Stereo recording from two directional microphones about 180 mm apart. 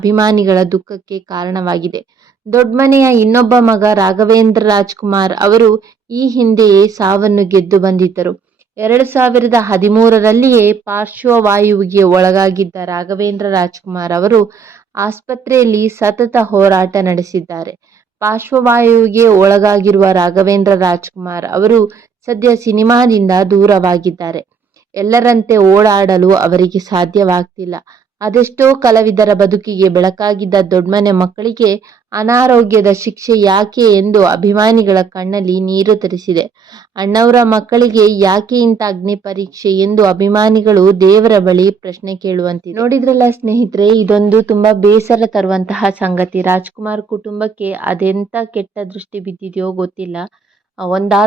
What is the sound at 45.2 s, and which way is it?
A woman's voice, centre (ahead or behind).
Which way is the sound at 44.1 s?
5° right (ahead or behind).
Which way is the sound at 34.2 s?
20° right (ahead or behind).